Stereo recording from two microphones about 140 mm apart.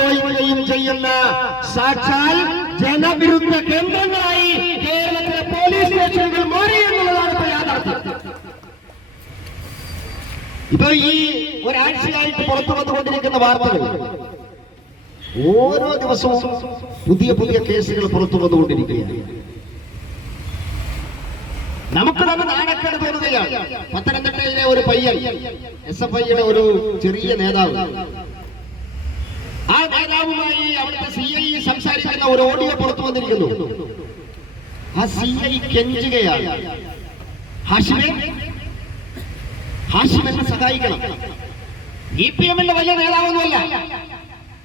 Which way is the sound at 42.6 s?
35° left (ahead or behind).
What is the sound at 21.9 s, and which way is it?
A man's voice, 30° left (ahead or behind).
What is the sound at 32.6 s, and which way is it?
A man's voice, 30° left (ahead or behind).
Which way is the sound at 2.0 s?
20° left (ahead or behind).